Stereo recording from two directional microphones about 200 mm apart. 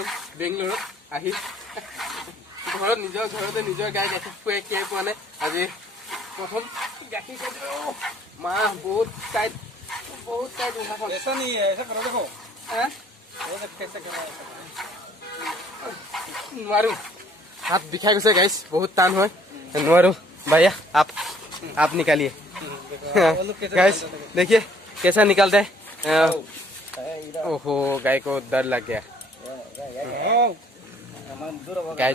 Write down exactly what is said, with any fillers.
বেংগলোৰত আহি ঘৰত নিজৰ ঘৰতে নিজৰ গাই গাখীৰ খুৱাই খীৰাই পোৱা নাই আজি প্ৰথম গাখীৰ খাইছোঁ মা বহুত টাইট বহুত টাইট মুখাখন ऐसा नहीं है ऐसा करो देखो हैं कैसे करा নোৱাৰো হাত বিষাই গৈছে গাইছ বহুত টান হয় নোৱাৰো भैया आप आप निकालिए गाइस देखिए कैसा निकलता है ओहो गाय को डर लग गया गाय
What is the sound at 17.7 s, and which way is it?
Speech, 20° right (ahead or behind).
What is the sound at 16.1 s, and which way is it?
Dog, centre (ahead or behind).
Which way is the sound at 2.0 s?
Centre (ahead or behind).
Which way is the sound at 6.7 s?
Centre (ahead or behind).